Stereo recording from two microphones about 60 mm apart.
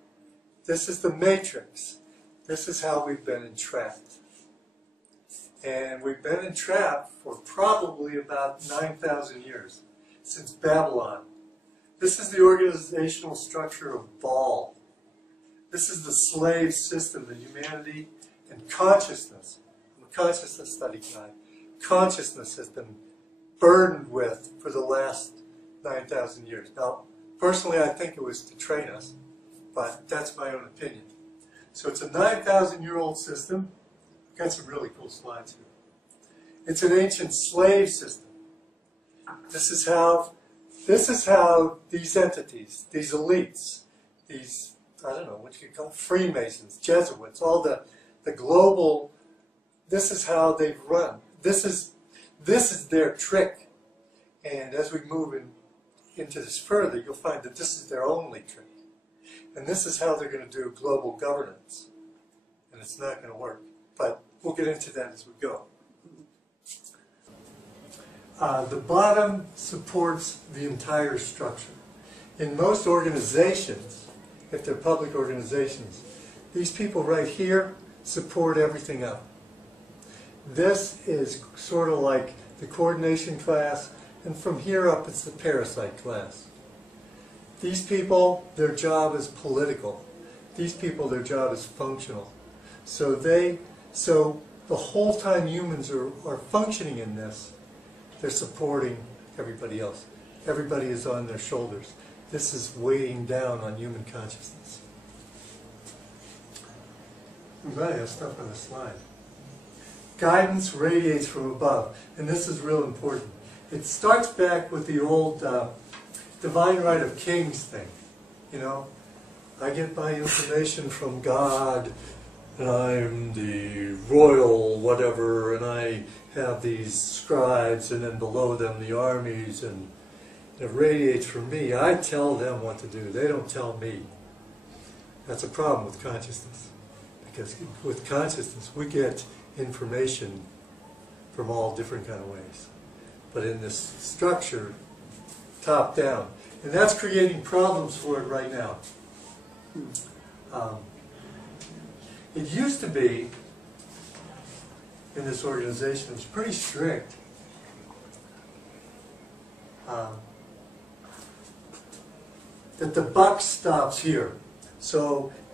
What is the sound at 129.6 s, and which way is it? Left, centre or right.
Speech, centre.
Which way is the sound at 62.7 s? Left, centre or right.
Centre.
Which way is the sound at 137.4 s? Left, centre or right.
Centre.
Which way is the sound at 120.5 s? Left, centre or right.
Centre.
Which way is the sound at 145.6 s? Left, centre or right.
Centre.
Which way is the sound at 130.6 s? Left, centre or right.
Centre.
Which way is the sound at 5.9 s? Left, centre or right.
Centre.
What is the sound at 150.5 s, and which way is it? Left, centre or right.
Speech, centre.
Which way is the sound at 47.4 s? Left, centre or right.
Centre.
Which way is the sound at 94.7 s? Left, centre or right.
Centre.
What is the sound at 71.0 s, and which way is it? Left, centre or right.
Speech, centre.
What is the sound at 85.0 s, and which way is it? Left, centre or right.
Speech, centre.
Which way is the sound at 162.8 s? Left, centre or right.
Centre.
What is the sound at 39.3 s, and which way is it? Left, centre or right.
Speech, centre.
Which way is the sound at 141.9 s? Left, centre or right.
Centre.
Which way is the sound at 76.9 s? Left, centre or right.
Centre.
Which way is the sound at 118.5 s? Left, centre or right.
Centre.